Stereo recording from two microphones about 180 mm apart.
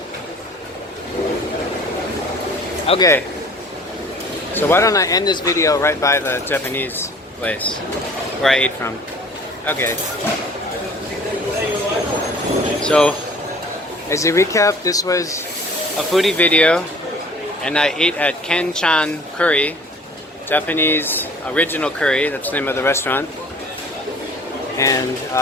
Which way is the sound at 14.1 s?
15° left (ahead or behind).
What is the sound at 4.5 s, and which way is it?
A man's voice, 15° left (ahead or behind).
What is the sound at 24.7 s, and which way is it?
Speech, 20° left (ahead or behind).